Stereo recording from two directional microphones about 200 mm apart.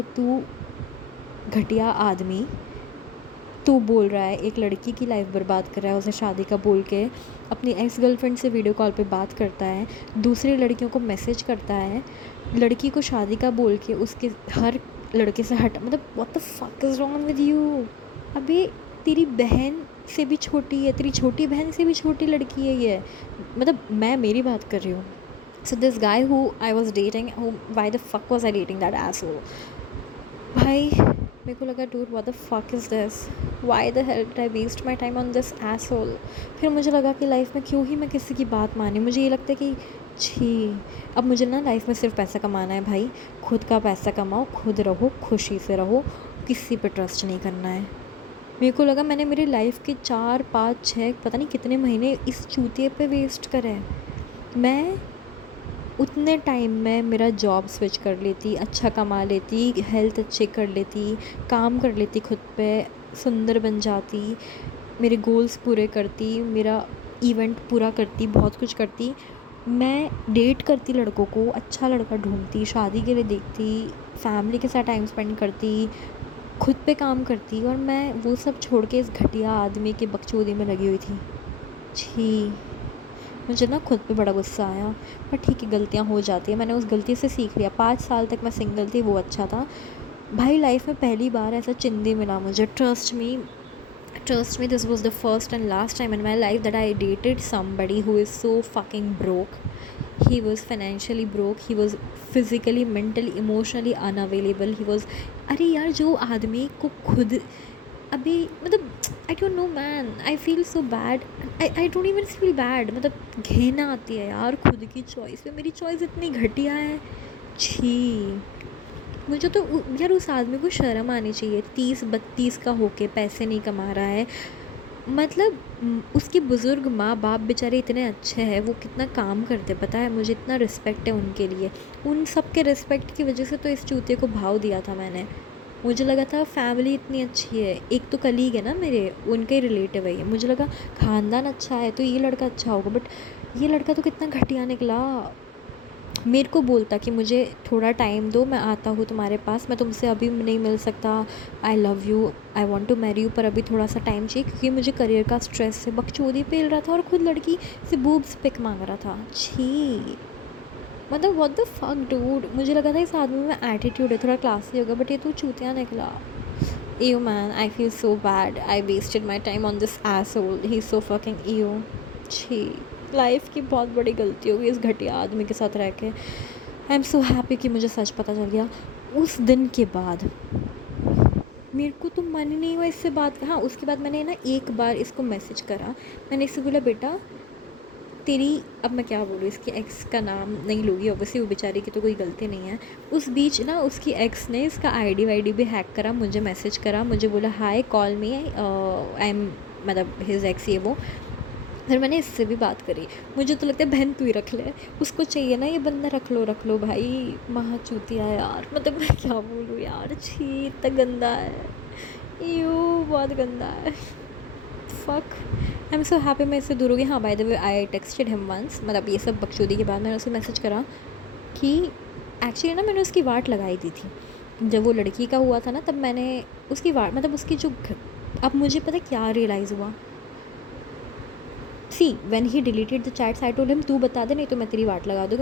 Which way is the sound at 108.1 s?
40° left (ahead or behind).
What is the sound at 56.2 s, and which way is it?
A woman's voice, 45° left (ahead or behind).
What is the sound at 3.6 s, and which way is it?
Speech, 40° left (ahead or behind).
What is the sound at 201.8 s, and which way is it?
A woman's voice, 40° left (ahead or behind).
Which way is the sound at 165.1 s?
45° left (ahead or behind).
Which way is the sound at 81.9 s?
40° left (ahead or behind).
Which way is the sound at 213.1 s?
45° left (ahead or behind).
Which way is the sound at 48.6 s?
45° left (ahead or behind).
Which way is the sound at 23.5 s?
45° left (ahead or behind).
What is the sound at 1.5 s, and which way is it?
Speech, 45° left (ahead or behind).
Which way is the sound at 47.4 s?
50° left (ahead or behind).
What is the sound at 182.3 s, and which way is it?
A woman's voice, 45° left (ahead or behind).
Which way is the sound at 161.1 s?
45° left (ahead or behind).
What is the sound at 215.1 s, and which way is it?
A woman's voice, 40° left (ahead or behind).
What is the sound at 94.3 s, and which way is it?
A woman's voice, 45° left (ahead or behind).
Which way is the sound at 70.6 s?
45° left (ahead or behind).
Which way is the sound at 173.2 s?
45° left (ahead or behind).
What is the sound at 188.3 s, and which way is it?
A woman's voice, 45° left (ahead or behind).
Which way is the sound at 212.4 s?
45° left (ahead or behind).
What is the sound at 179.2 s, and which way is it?
A woman's voice, 45° left (ahead or behind).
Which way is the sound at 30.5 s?
45° left (ahead or behind).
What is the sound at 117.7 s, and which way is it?
Speech, 40° left (ahead or behind).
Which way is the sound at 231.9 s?
40° left (ahead or behind).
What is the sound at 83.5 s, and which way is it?
A woman's voice, 45° left (ahead or behind).